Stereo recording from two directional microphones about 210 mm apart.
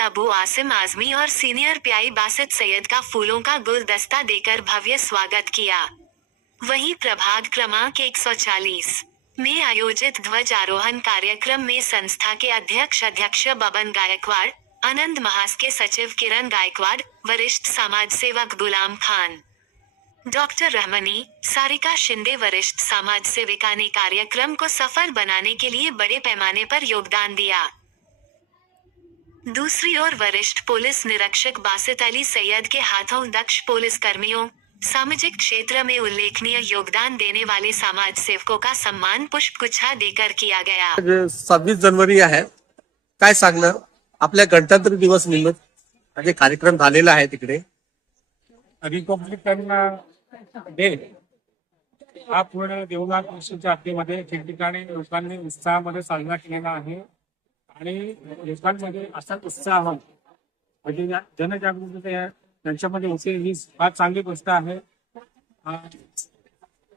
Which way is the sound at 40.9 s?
5° left (ahead or behind).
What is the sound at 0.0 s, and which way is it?
A woman's voice, 45° right (ahead or behind).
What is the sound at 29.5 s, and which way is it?
Speech, 45° right (ahead or behind).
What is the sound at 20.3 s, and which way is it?
A woman's voice, 45° right (ahead or behind).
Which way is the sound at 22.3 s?
45° right (ahead or behind).